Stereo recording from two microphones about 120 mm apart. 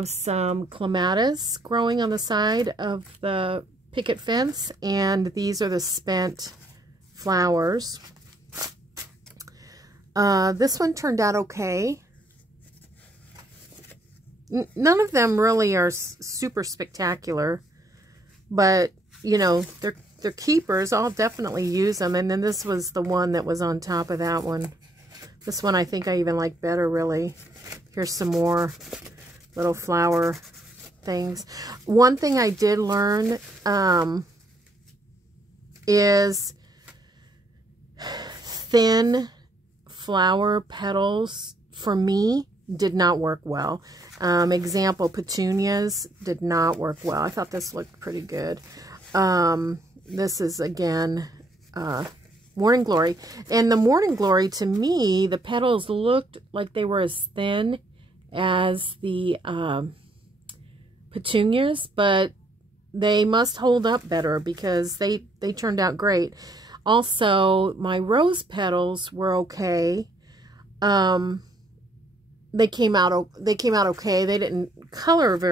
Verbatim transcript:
Some clematis growing on the side of the picket fence, and these are the spent flowers. Uh, this one turned out okay. N none of them really are s super spectacular, but you know, they're they're keepers. I'll definitely use them. And then this was the one that was on top of that one. This one I think I even like better, really. Here's some more little flower things. One thing I did learn um, is thin flower petals for me did not work well. Um, example, petunias did not work well. I thought this looked pretty good. Um, this is again uh, Morning Glory, and the Morning Glory, to me, the petals looked like they were as thin as the um, petunias, but they must hold up better because they they turned out great. Also, my rose petals were okay. Um, they came out they came out okay. They didn't color very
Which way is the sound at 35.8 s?
30° right (ahead or behind).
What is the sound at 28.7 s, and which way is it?
Speech, 5° right (ahead or behind).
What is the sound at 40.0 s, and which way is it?
Speech, 35° right (ahead or behind).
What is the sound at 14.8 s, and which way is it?
A woman's voice, 25° right (ahead or behind).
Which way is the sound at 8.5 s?
30° right (ahead or behind).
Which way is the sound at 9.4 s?
30° right (ahead or behind).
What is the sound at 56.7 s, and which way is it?
Speech, 50° right (ahead or behind).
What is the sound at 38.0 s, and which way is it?
Gasp, 35° right (ahead or behind).